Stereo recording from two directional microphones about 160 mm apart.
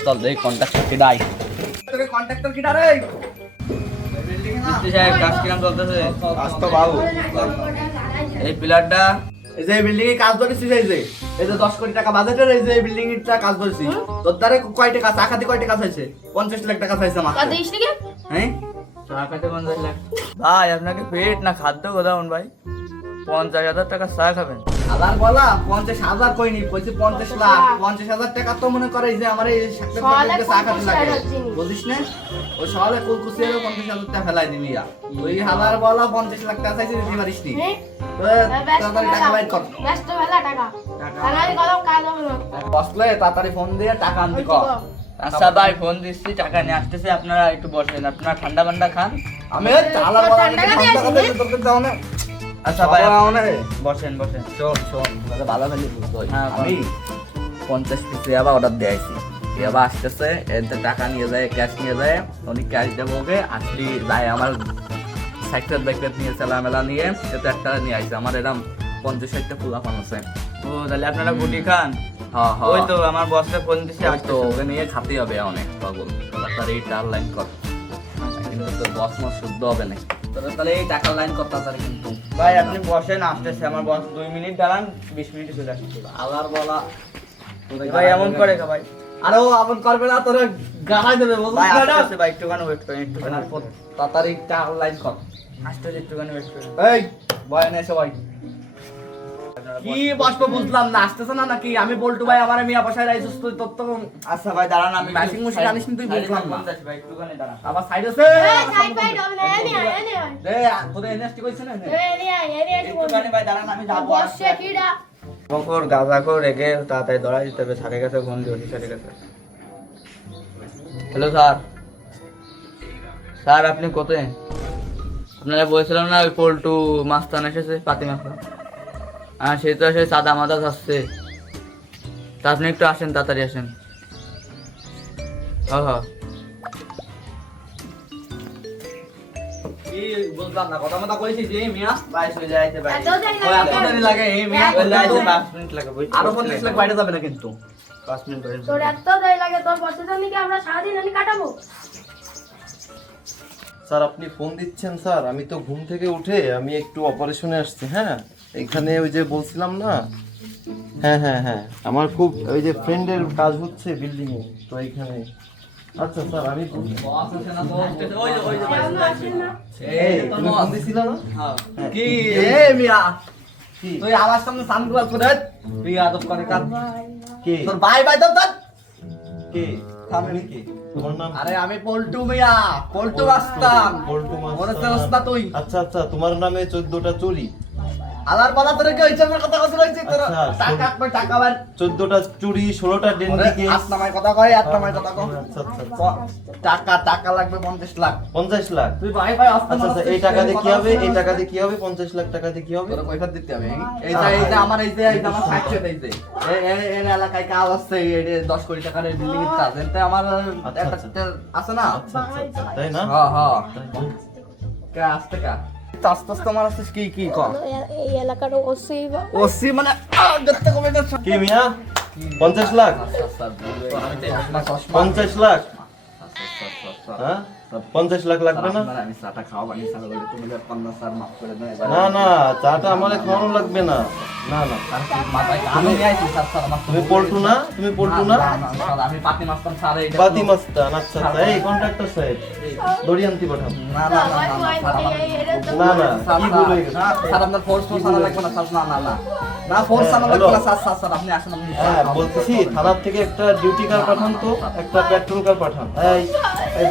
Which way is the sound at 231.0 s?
10° left (ahead or behind).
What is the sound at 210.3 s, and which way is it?
Speech, 20° left (ahead or behind).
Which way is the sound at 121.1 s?
5° left (ahead or behind).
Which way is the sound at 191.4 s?
Centre (ahead or behind).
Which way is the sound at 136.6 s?
Centre (ahead or behind).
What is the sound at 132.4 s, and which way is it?
Speech, 5° left (ahead or behind).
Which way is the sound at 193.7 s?
15° left (ahead or behind).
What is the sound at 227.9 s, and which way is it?
Speech, 5° left (ahead or behind).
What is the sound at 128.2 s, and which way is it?
Speech, centre (ahead or behind).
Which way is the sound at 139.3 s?
Centre (ahead or behind).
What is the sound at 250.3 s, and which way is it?
Speech, centre (ahead or behind).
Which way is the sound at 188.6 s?
20° left (ahead or behind).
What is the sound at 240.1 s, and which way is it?
Speech, centre (ahead or behind).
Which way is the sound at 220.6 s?
40° left (ahead or behind).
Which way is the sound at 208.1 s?
20° left (ahead or behind).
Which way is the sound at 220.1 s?
Centre (ahead or behind).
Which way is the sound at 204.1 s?
20° left (ahead or behind).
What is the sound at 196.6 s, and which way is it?
A man's voice, 5° left (ahead or behind).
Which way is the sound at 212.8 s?
Centre (ahead or behind).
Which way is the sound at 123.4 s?
5° left (ahead or behind).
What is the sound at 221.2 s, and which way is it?
Speech, centre (ahead or behind).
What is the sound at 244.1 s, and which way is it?
Speech, 5° left (ahead or behind).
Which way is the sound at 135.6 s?
Centre (ahead or behind).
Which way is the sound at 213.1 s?
20° left (ahead or behind).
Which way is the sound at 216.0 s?
10° left (ahead or behind).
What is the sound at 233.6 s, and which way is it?
Speech, 5° left (ahead or behind).